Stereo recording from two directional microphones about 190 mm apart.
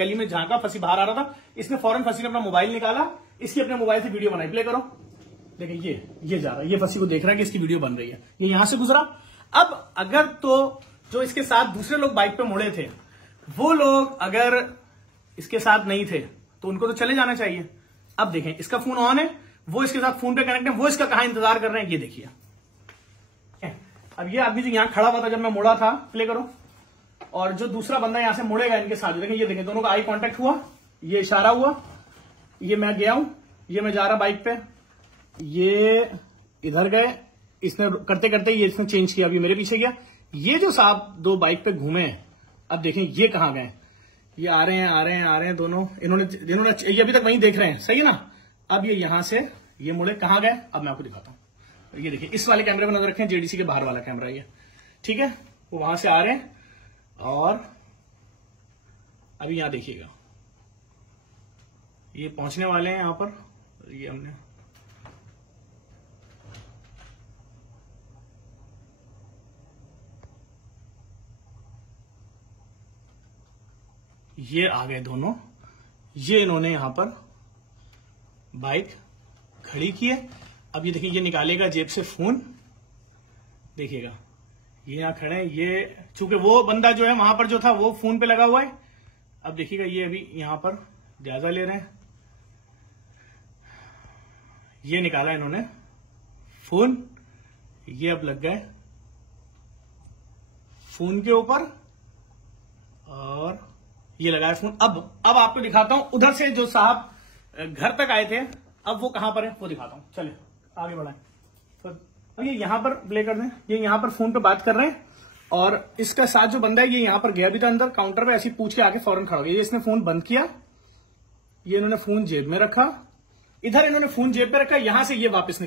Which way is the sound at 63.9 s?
55° right (ahead or behind).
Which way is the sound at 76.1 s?
30° right (ahead or behind).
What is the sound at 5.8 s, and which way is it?
Speech, centre (ahead or behind).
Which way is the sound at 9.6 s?
Centre (ahead or behind).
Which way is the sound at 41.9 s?
50° right (ahead or behind).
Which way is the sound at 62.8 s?
50° right (ahead or behind).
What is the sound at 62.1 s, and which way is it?
Speech, 50° right (ahead or behind).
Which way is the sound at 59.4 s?
40° right (ahead or behind).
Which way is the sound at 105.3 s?
45° right (ahead or behind).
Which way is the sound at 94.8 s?
50° right (ahead or behind).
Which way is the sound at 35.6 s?
15° right (ahead or behind).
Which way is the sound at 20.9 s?
Centre (ahead or behind).